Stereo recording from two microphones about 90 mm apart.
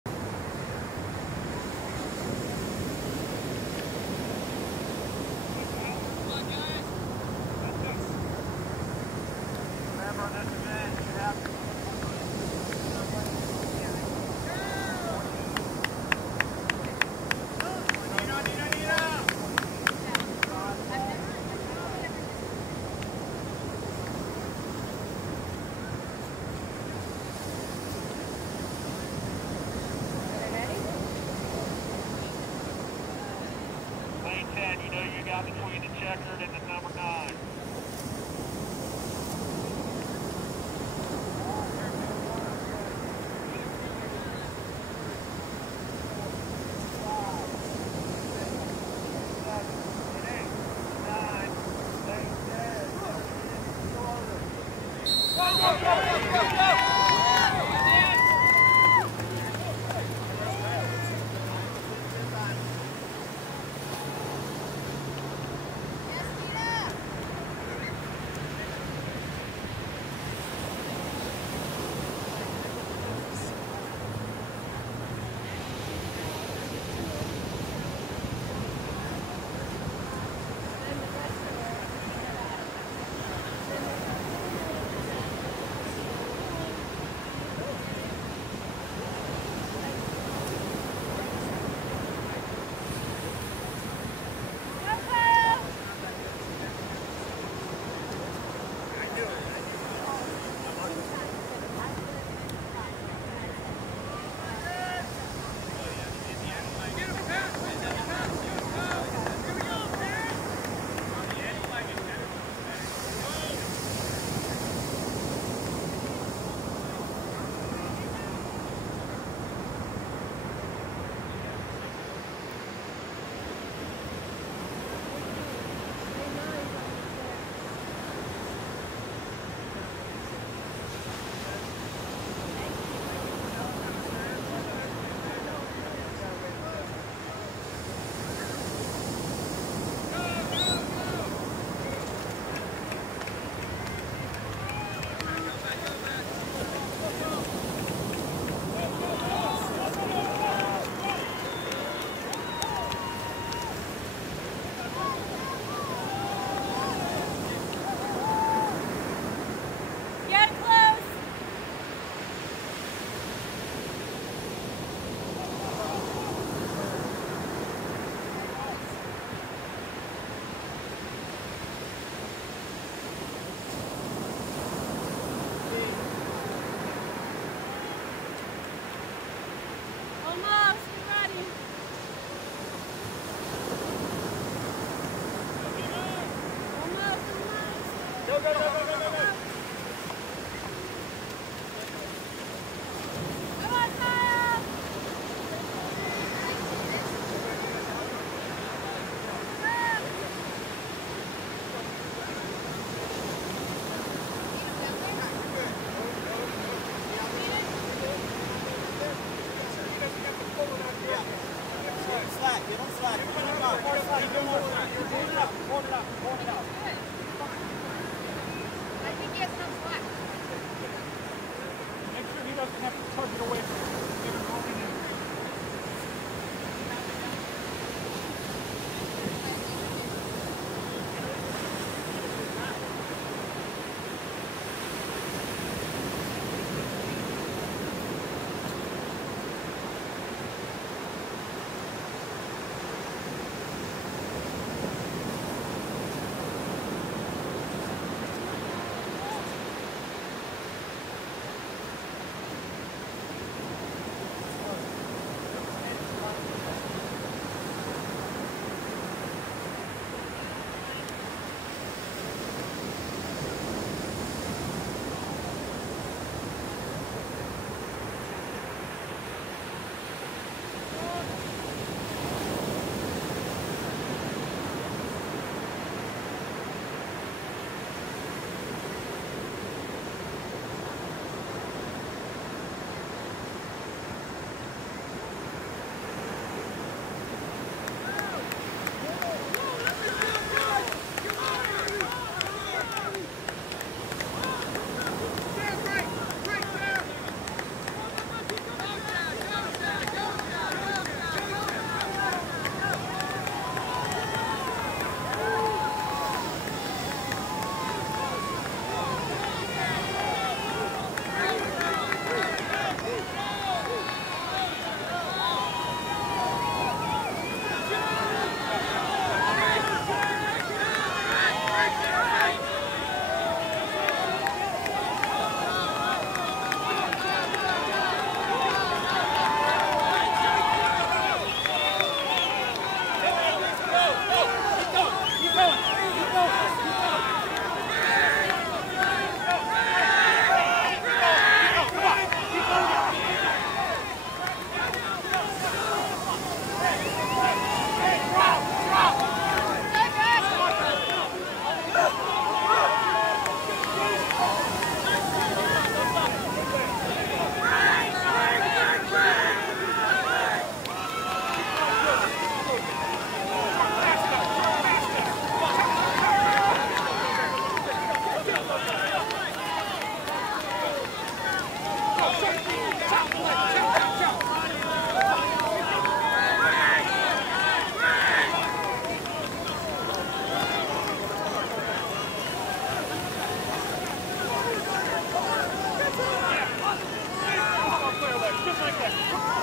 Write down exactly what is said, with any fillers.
You know you got between the checkered and the number nine. Just like that.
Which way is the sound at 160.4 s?
35° right (ahead or behind).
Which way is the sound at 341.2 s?
15° left (ahead or behind).